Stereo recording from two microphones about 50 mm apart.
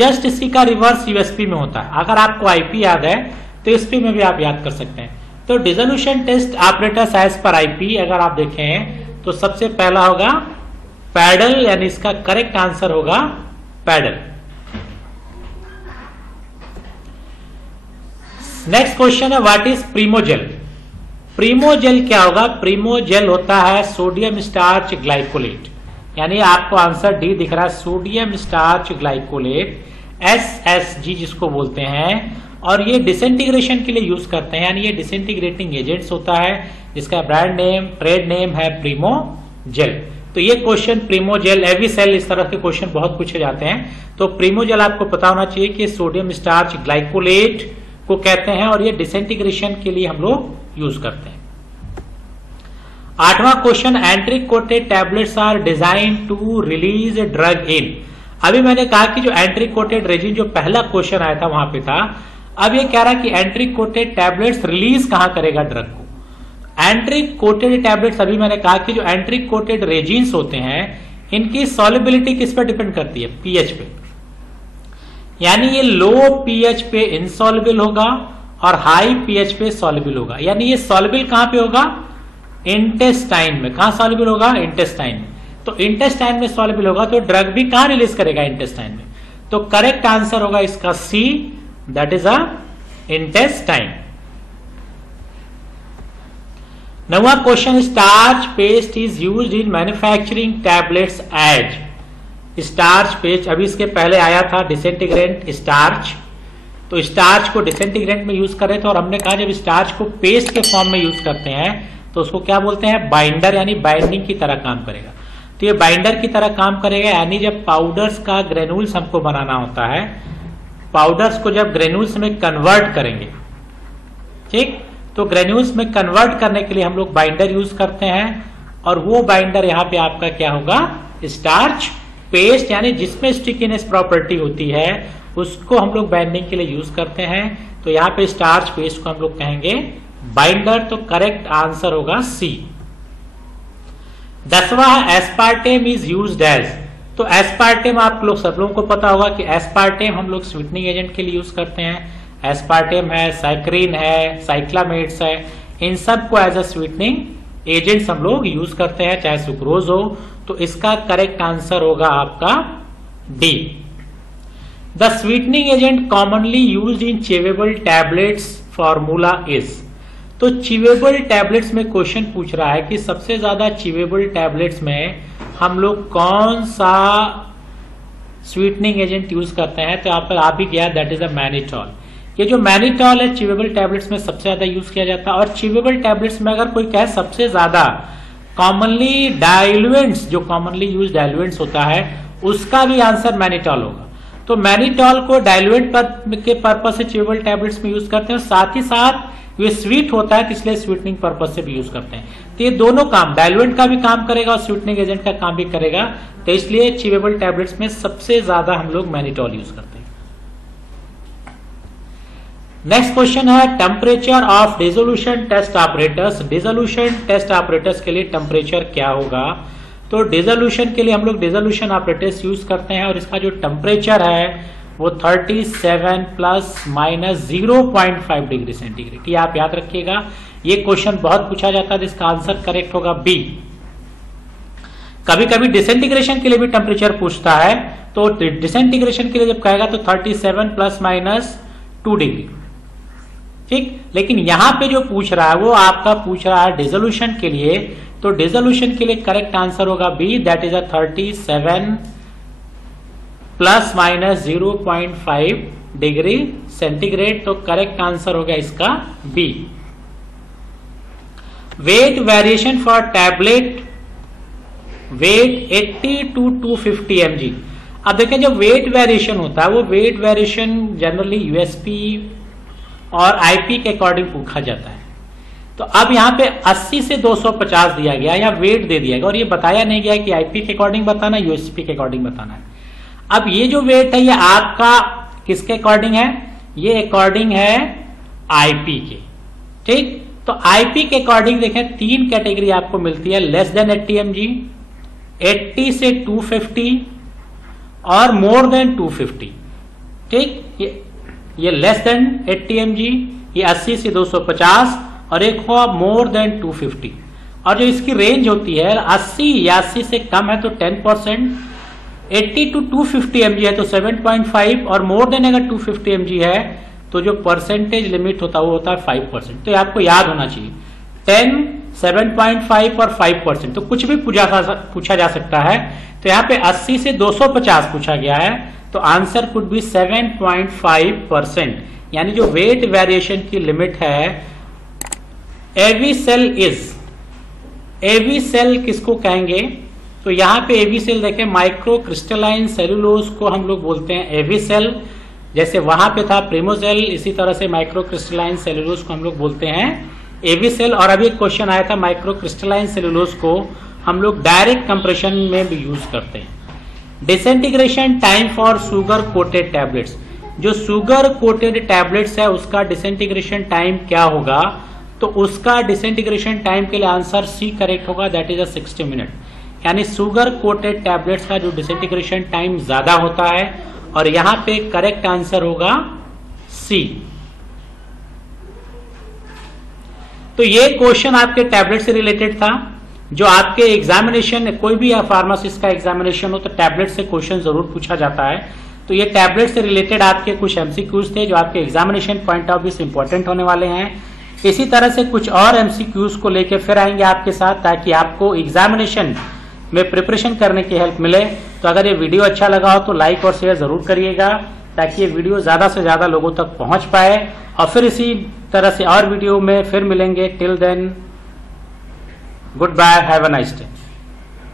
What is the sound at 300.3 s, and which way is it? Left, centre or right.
A man's voice, centre.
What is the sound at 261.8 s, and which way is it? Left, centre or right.
A man's voice, centre.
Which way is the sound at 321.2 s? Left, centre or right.
Centre.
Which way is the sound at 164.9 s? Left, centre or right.
Centre.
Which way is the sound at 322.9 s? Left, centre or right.
Centre.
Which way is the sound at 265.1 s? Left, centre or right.
Centre.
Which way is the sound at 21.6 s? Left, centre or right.
Centre.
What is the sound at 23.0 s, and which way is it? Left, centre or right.
A man's voice, centre.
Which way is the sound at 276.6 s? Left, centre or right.
Centre.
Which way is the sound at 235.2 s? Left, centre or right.
Centre.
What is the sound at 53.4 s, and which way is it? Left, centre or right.
A man's voice, centre.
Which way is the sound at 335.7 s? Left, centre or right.
Centre.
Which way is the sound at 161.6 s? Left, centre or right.
Centre.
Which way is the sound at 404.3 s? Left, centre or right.
Centre.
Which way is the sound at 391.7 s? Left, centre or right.
Centre.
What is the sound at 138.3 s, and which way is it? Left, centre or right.
Speech, centre.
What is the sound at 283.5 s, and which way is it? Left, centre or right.
A man's voice, centre.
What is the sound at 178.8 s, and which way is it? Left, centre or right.
A man's voice, centre.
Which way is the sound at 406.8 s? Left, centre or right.
Centre.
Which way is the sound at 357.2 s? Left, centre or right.
Centre.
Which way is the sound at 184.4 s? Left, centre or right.
Centre.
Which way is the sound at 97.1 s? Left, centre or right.
Centre.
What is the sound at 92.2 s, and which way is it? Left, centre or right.
Speech, centre.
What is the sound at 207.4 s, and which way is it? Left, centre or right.
A man's voice, centre.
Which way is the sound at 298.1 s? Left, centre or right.
Centre.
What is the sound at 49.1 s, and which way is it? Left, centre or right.
A man's voice, centre.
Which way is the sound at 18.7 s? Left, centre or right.
Centre.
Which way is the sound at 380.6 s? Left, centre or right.
Centre.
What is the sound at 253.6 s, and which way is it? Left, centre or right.
A man's voice, centre.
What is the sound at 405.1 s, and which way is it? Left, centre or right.
Speech, centre.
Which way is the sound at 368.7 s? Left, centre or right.
Centre.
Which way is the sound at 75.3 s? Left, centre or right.
Centre.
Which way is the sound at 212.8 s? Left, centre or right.
Left.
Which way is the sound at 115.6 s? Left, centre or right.
Centre.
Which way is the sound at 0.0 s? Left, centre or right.
Centre.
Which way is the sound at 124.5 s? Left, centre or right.
Centre.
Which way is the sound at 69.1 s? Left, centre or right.
Centre.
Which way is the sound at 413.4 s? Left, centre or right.
Centre.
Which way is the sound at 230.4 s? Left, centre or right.
Centre.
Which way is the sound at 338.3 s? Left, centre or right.
Centre.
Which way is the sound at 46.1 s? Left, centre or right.
Centre.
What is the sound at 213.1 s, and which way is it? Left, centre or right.
A man's voice, centre.